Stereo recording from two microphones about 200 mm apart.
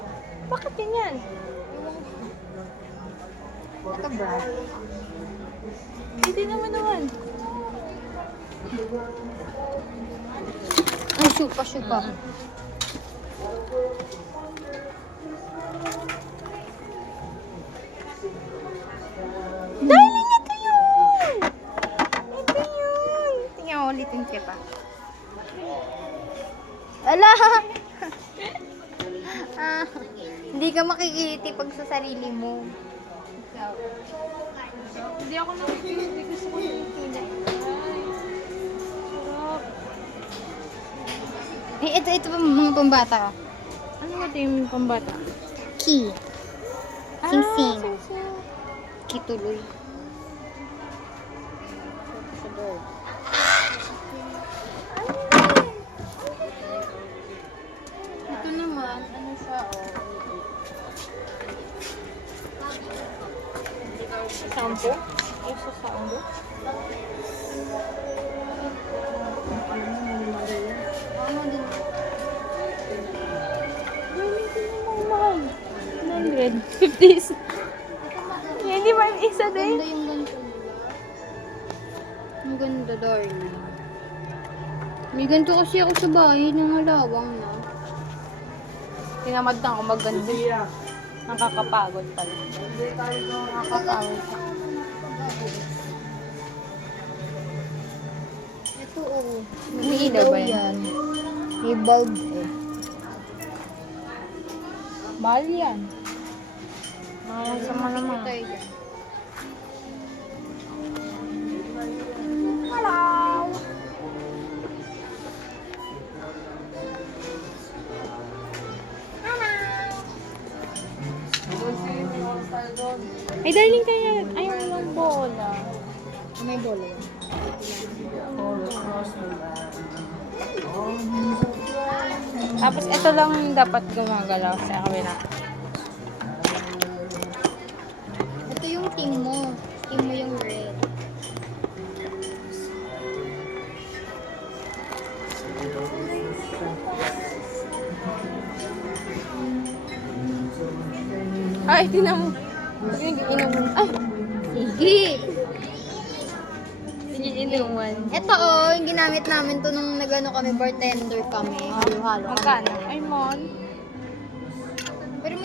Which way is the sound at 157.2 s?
Centre (ahead or behind).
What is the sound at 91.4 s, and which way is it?
Speech, 20° right (ahead or behind).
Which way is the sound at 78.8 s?
10° left (ahead or behind).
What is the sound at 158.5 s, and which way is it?
Speech, 5° left (ahead or behind).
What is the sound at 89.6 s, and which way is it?
Speech, 20° right (ahead or behind).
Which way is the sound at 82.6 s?
60° right (ahead or behind).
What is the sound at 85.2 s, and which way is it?
Speech, 50° right (ahead or behind).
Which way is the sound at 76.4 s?
25° right (ahead or behind).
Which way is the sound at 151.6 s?
10° right (ahead or behind).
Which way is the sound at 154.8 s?
Centre (ahead or behind).